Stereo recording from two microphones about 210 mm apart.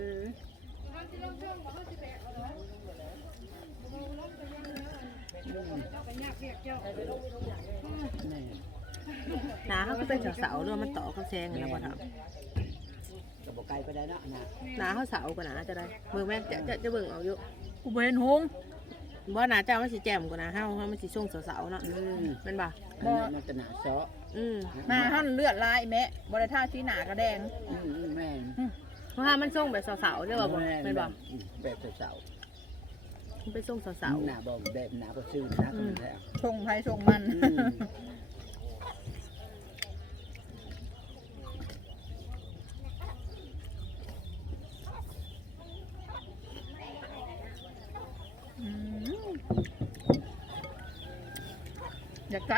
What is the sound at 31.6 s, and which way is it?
Speech, 45° right (ahead or behind).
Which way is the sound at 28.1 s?
55° right (ahead or behind).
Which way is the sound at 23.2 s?
55° right (ahead or behind).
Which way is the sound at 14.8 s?
5° left (ahead or behind).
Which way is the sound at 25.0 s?
15° right (ahead or behind).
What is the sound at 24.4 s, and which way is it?
Speech, 5° left (ahead or behind).